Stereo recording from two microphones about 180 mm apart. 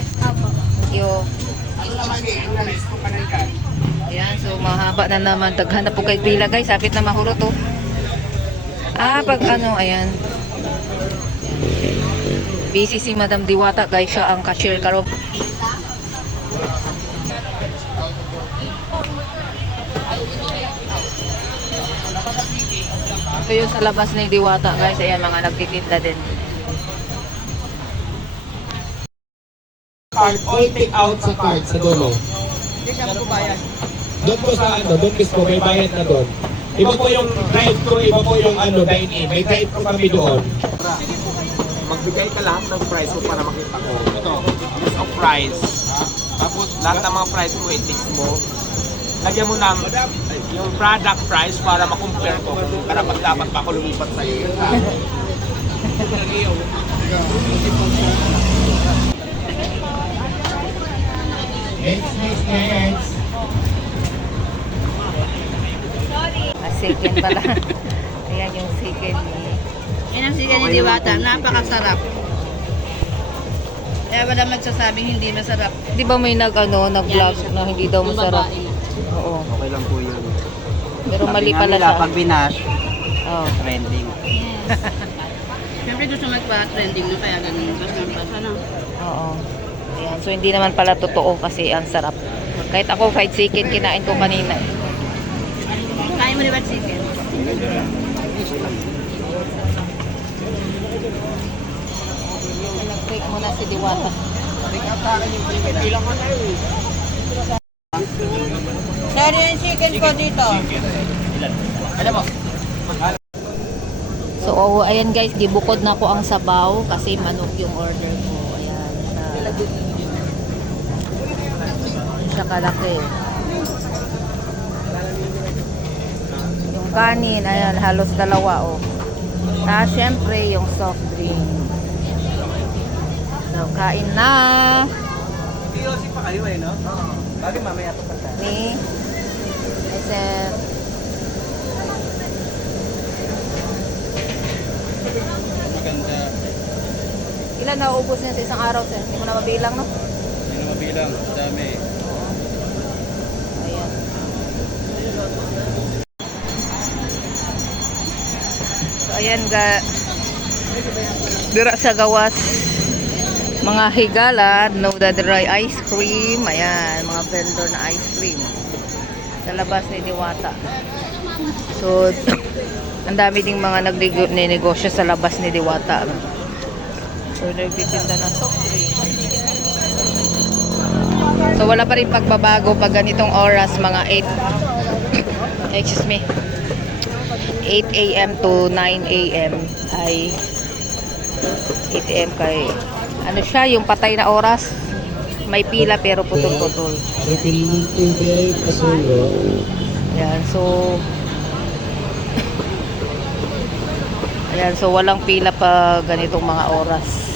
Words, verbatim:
Apo. Yung... Ayan, so mahaba na naman. Daghan na po kay pila guys. Sapit na mahulot to. Ah, pag ano, ayan. Busy si Madam Diwata guys. Siya ang cashier karon. Ito yung sa labas ni Diwata guys. Ayan, mga nagtitinda din. Card or take out sa card sa dulo. Hindi siya po bayad. Doon po sa ano, doon mismo may bayad na doon. Iba po yung drive-thru, iba po yung ano, dine-in. May drive-thru kami doon. Magbigay ka lahat ng price mo para makita ko. Ito, list of price. Tapos lahat ng mga price mo, i-text mo. Lagyan mo ng yung product price para makompare ko kung karapat dapat pa ako lumipat sa'yo. Next, next, next. Ah, second pala. Ayan yung second ni... Yan ang second ni Diwata. Napakasarap. Kaya wala magsasabing hindi masarap. Di ba may nag, ano, nag-vlog na hindi daw masarap? Oo. Okay lang po yun. Pero sabi mali pala siya. Pag binash, oh. Trending. Yes. Siyempre gusto magpa-trending na kaya ganun. Basta na. Oo. Ayan. So hindi naman pala totoo kasi ang sarap. Kahit ako fried chicken kinain ko kanina. Kain mo rin fried chicken? Nag-break muna si Diwata. Break up sa akin yung payment. Ilang ko tayo eh. Sir, yung chicken ko dito. Alam mo? So, oh, ayan guys, gibukod na ko ang sabaw kasi manok yung order ko. Ayan. Uh, siya kalaki. Yung kanin, ayan, halos dalawa, oh. Na, syempre, yung soft drink. So, kain na. P O C pa kayo eh, no? Oo. Bakit mamaya ito pa tayo? Ni? Yes, sir. Maganda. Ilan nauubos niya sa isang araw, sir? Hindi mo na mabilang, no? Hindi na mabilang. Dami. Ayan. So, ayan, ga. Dira sa gawas. Mga higala, no the dry ice cream. Ayan, mga vendor na ice cream. Sa labas ni Diwata. So, ang dami ding mga nag-negosyo sa labas ni Diwata. So, nagtitinda na soft drink. So, wala pa rin pagbabago pag ganitong oras, mga eight. Excuse me. eight A M to nine A M ay eight A M kay ano siya, yung patay na oras. May pila pero putol-putol. Ayan, so ayan, so walang pila pa ganitong mga oras.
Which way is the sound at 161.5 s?
Centre (ahead or behind).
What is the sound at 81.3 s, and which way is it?
Speech, 30° left (ahead or behind).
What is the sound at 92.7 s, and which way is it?
Speech, 5° left (ahead or behind).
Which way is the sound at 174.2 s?
5° right (ahead or behind).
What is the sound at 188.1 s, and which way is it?
Speech, 15° right (ahead or behind).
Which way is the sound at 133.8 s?
15° right (ahead or behind).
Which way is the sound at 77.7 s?
30° left (ahead or behind).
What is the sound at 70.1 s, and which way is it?
Speech, 90° left.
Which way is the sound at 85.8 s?
90° left.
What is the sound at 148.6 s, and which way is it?
Speech, 15° right (ahead or behind).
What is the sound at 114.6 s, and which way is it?
A man's voice, 35° right (ahead or behind).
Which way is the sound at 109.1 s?
30° left (ahead or behind).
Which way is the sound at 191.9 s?
5° left (ahead or behind).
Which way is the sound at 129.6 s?
10° right (ahead or behind).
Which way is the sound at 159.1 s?
10° left (ahead or behind).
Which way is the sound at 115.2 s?
35° right (ahead or behind).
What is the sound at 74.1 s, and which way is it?
Speech, 80° left.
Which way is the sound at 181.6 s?
Centre (ahead or behind).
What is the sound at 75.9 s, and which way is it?
Speech, 20° left (ahead or behind).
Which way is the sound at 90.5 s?
30° left (ahead or behind).